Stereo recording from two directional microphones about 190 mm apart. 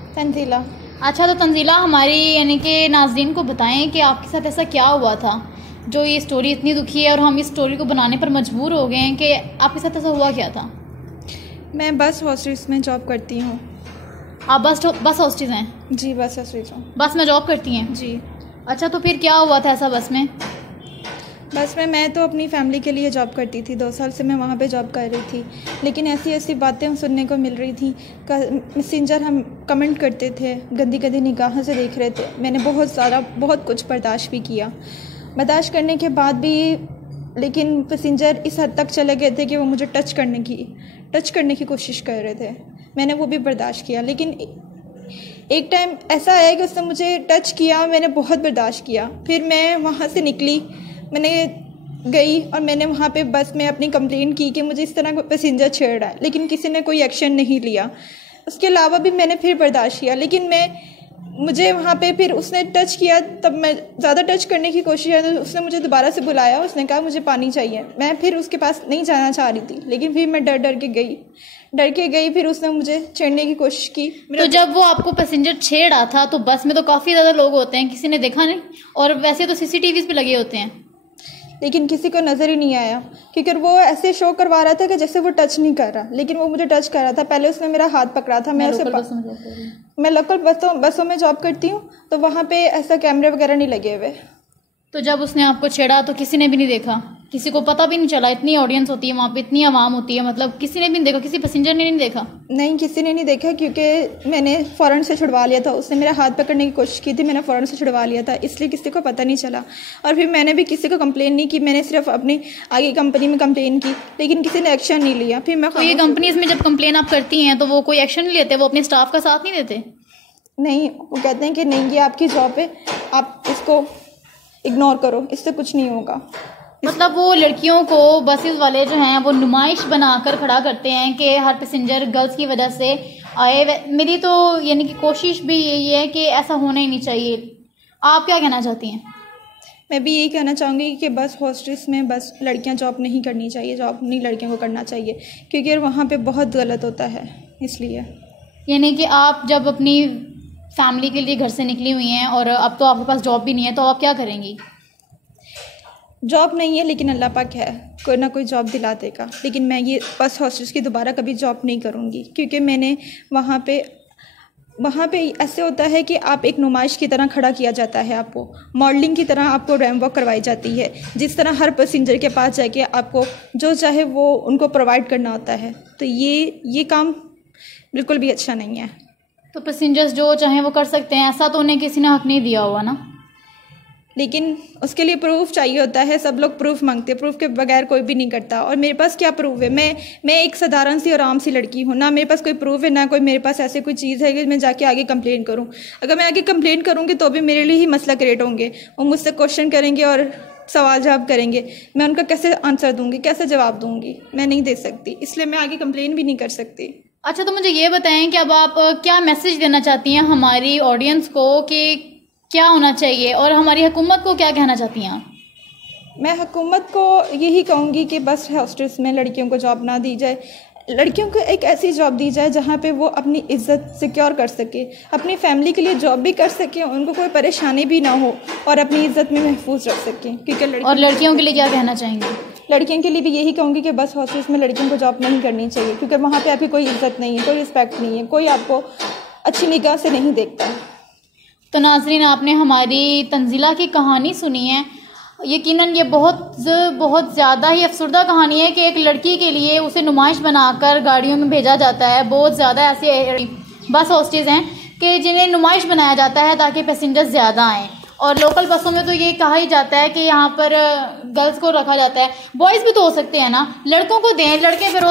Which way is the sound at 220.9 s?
45° left (ahead or behind).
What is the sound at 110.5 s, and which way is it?
A woman's voice, 50° left (ahead or behind).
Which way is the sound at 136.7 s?
45° left (ahead or behind).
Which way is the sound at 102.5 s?
50° left (ahead or behind).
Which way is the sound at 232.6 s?
40° left (ahead or behind).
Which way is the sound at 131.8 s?
45° left (ahead or behind).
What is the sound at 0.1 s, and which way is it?
A woman's voice, 45° left (ahead or behind).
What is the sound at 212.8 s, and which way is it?
A woman's voice, 55° left (ahead or behind).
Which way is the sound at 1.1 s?
25° left (ahead or behind).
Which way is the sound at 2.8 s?
40° left (ahead or behind).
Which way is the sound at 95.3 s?
40° left (ahead or behind).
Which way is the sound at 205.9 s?
55° left (ahead or behind).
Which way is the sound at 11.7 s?
55° left (ahead or behind).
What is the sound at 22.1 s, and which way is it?
A woman's voice, 55° left (ahead or behind).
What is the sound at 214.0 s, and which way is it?
A woman's voice, 25° left (ahead or behind).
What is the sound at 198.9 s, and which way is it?
A woman's voice, 55° left (ahead or behind).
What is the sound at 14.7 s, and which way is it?
A woman's voice, 35° left (ahead or behind).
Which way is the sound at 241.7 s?
30° left (ahead or behind).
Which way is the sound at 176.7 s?
50° left (ahead or behind).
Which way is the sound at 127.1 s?
20° left (ahead or behind).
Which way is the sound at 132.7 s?
40° left (ahead or behind).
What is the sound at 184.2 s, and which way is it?
A woman's voice, 50° left (ahead or behind).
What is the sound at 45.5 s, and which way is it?
A woman's voice, 50° left (ahead or behind).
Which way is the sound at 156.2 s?
40° left (ahead or behind).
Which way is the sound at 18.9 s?
20° left (ahead or behind).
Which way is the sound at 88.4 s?
40° left (ahead or behind).